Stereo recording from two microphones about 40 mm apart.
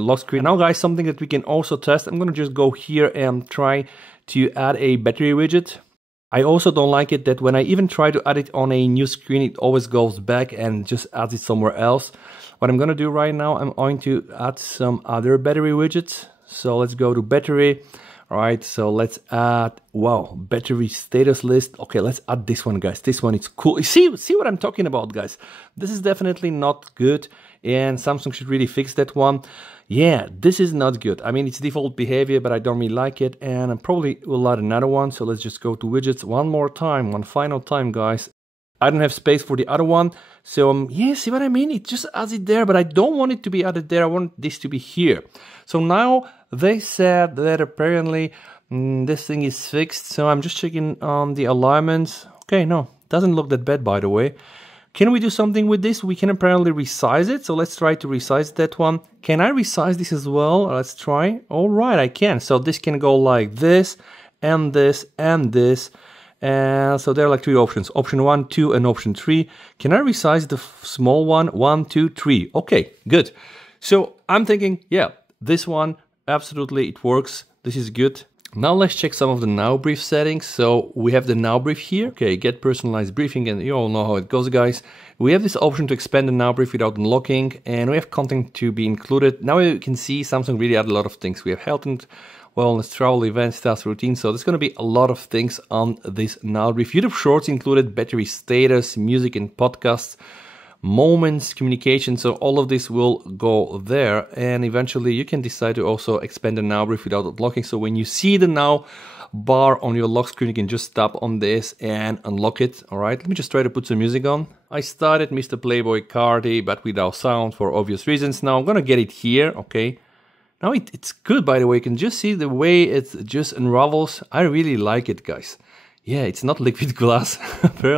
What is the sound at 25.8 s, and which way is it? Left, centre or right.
Speech, right.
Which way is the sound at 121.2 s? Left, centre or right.
Centre.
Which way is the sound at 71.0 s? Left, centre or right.
Centre.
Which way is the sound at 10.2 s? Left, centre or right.
Right.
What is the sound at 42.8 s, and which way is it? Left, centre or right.
Speech, right.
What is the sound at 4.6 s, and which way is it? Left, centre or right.
Speech, right.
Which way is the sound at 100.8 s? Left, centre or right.
Right.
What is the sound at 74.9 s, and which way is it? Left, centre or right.
Speech, left.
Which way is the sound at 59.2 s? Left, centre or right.
Centre.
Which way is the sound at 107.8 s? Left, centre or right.
Centre.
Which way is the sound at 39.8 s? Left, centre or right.
Right.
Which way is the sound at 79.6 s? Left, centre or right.
Centre.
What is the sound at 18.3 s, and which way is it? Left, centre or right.
Speech, centre.